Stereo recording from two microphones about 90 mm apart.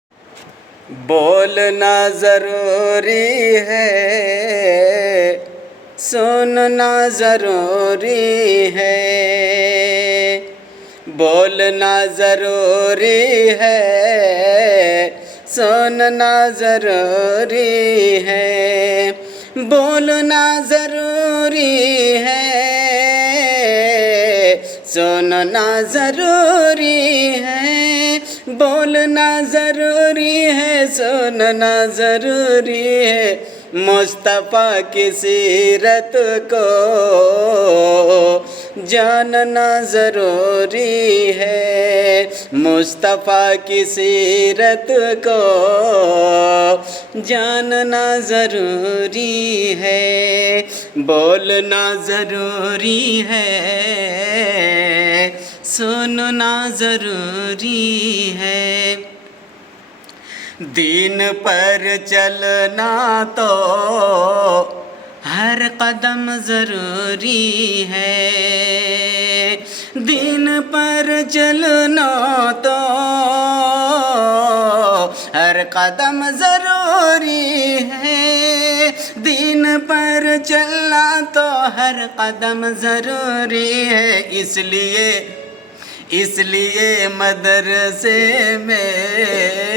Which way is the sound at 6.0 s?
50° right (ahead or behind).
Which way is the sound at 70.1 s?
50° right (ahead or behind).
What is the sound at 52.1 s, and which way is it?
Mantra, 40° right (ahead or behind).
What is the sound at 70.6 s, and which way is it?
Music, 50° right (ahead or behind).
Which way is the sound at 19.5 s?
60° right (ahead or behind).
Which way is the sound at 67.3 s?
55° right (ahead or behind).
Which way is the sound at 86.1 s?
45° right (ahead or behind).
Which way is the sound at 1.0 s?
35° right (ahead or behind).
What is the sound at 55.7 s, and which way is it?
Mantra, 60° right (ahead or behind).